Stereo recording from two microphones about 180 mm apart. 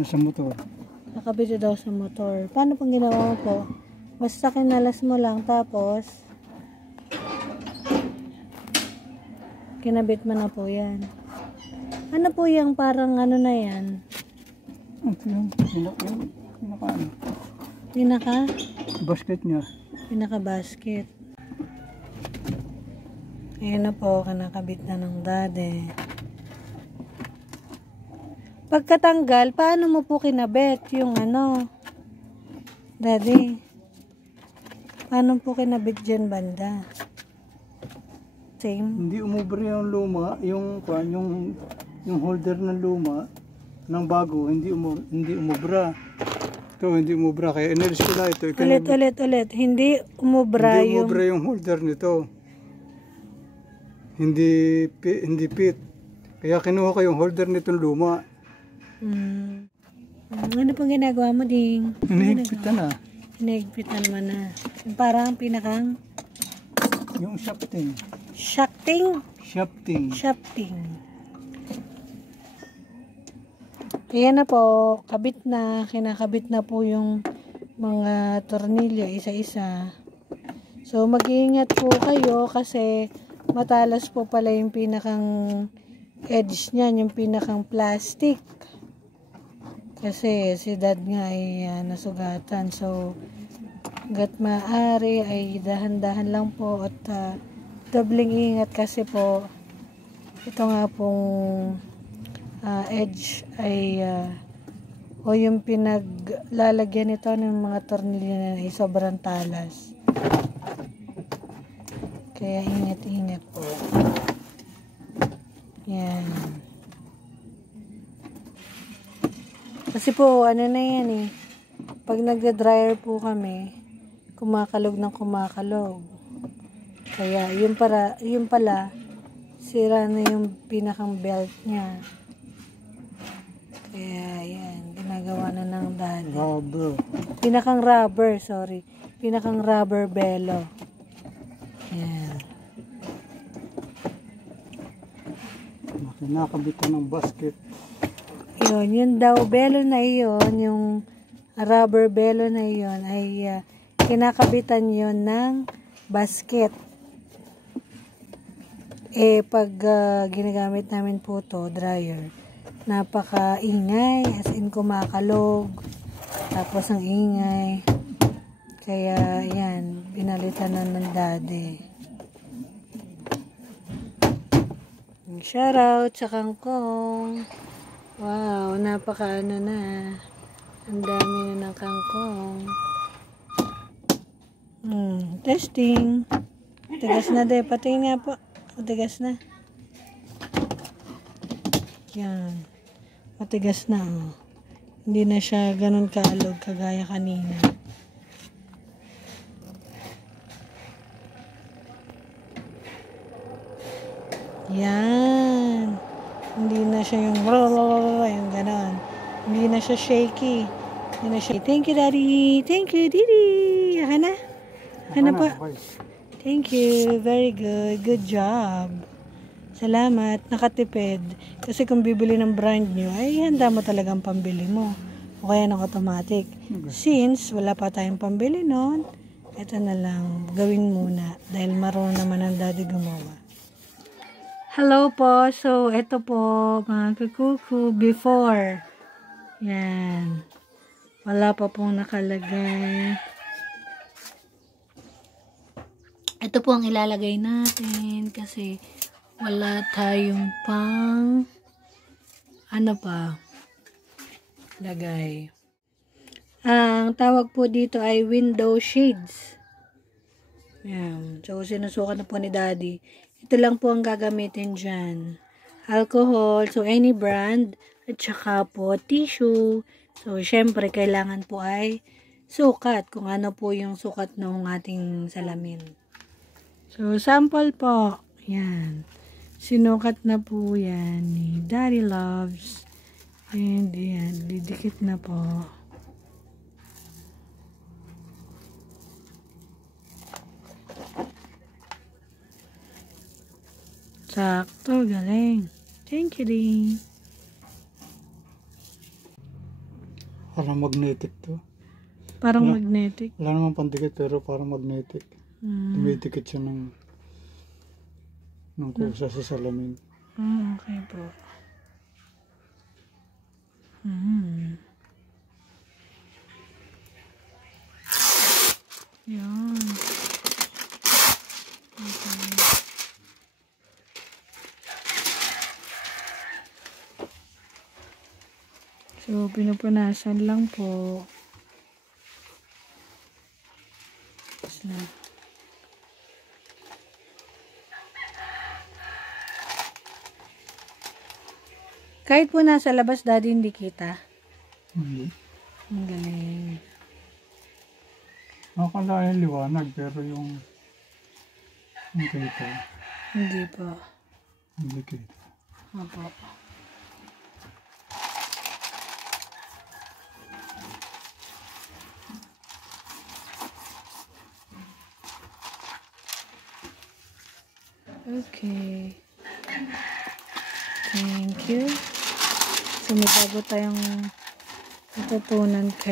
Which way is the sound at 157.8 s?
35° left (ahead or behind).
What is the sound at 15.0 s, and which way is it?
Speech, 25° left (ahead or behind).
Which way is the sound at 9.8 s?
10° left (ahead or behind).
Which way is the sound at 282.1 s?
10° left (ahead or behind).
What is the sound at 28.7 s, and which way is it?
A woman's voice, 10° left (ahead or behind).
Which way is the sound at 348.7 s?
5° right (ahead or behind).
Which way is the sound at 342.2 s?
10° right (ahead or behind).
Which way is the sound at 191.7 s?
Centre (ahead or behind).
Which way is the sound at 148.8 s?
10° left (ahead or behind).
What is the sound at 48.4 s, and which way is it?
Speech, 10° left (ahead or behind).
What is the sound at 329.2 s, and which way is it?
Speech, 10° right (ahead or behind).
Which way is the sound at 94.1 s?
20° left (ahead or behind).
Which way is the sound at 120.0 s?
15° left (ahead or behind).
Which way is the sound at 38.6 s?
10° left (ahead or behind).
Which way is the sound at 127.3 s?
15° left (ahead or behind).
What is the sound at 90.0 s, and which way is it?
A woman's voice, 20° left (ahead or behind).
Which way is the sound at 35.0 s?
15° left (ahead or behind).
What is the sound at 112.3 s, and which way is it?
Speech, 20° left (ahead or behind).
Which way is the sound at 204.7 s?
Centre (ahead or behind).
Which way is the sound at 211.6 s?
Centre (ahead or behind).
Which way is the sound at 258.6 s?
10° left (ahead or behind).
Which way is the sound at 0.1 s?
55° left (ahead or behind).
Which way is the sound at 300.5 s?
40° right (ahead or behind).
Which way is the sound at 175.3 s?
15° left (ahead or behind).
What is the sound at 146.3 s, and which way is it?
Speech, 25° left (ahead or behind).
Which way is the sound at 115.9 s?
15° left (ahead or behind).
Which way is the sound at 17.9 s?
Centre (ahead or behind).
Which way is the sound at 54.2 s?
Centre (ahead or behind).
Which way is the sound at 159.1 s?
15° left (ahead or behind).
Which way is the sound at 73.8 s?
20° left (ahead or behind).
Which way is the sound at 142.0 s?
15° left (ahead or behind).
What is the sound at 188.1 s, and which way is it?
Speech, 5° right (ahead or behind).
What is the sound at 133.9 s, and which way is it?
A woman's voice, 15° left (ahead or behind).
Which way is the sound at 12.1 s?
15° left (ahead or behind).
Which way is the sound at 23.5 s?
15° left (ahead or behind).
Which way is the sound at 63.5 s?
5° right (ahead or behind).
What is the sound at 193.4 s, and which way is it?
Speech, 5° left (ahead or behind).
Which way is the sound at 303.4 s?
40° right (ahead or behind).